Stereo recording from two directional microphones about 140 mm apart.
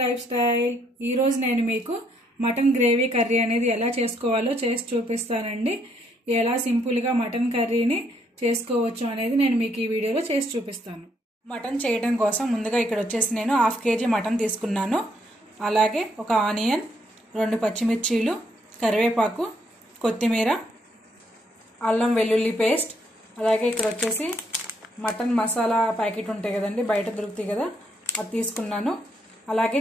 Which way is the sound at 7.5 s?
45° right (ahead or behind).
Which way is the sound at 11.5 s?
10° left (ahead or behind).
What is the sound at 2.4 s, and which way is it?
Speech, 50° right (ahead or behind).